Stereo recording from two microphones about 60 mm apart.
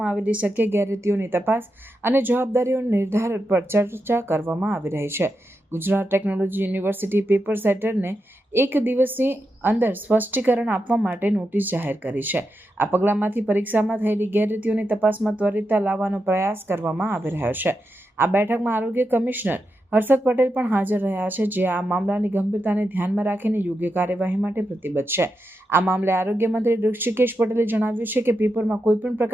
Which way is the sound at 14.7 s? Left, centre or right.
Right.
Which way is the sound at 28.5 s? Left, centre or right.
Centre.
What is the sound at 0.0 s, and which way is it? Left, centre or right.
A woman's voice, right.